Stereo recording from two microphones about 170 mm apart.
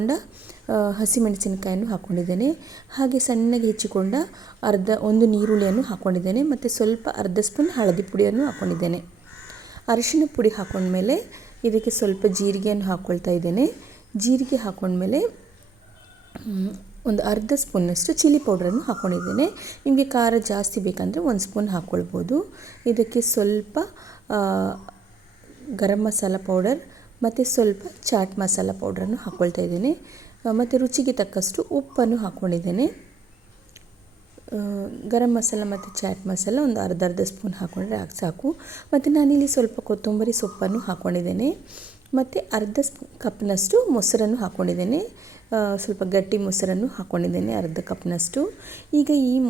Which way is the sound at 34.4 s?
15° right (ahead or behind).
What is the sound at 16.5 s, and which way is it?
A woman's voice, 5° right (ahead or behind).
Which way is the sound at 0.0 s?
20° right (ahead or behind).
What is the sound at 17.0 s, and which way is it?
A woman's voice, 20° right (ahead or behind).